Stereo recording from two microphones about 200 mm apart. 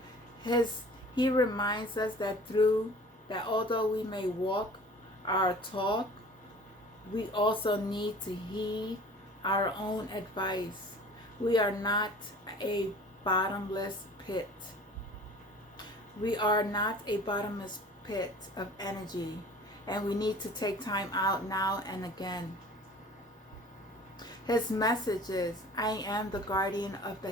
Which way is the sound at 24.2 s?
20° left (ahead or behind).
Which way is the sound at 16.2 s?
20° left (ahead or behind).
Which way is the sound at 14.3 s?
20° left (ahead or behind).